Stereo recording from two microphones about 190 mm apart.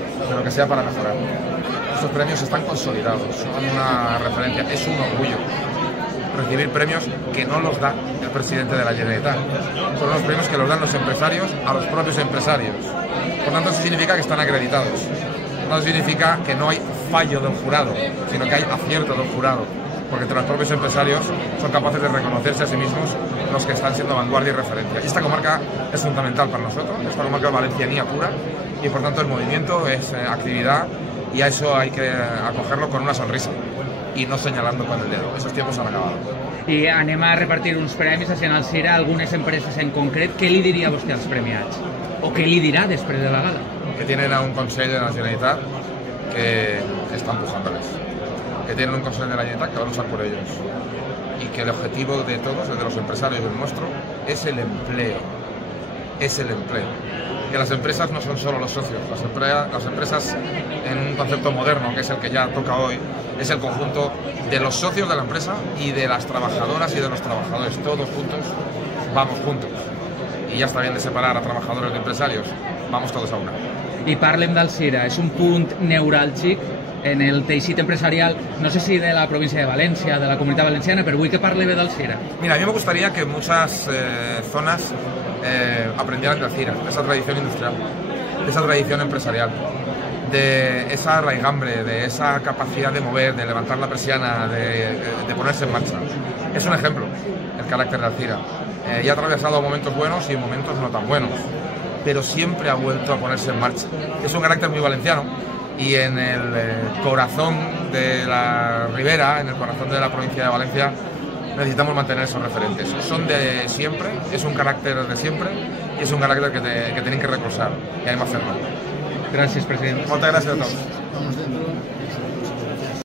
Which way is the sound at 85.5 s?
10° right (ahead or behind).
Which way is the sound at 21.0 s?
10° right (ahead or behind).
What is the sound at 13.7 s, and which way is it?
A man's voice, 10° right (ahead or behind).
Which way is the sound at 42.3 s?
55° left (ahead or behind).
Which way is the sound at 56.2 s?
10° left (ahead or behind).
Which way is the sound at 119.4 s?
55° left (ahead or behind).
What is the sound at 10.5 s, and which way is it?
A man's voice, 10° right (ahead or behind).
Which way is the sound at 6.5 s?
10° right (ahead or behind).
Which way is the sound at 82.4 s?
10° right (ahead or behind).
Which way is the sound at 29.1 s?
10° right (ahead or behind).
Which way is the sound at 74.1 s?
55° left (ahead or behind).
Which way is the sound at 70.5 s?
10° right (ahead or behind).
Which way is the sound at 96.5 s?
10° right (ahead or behind).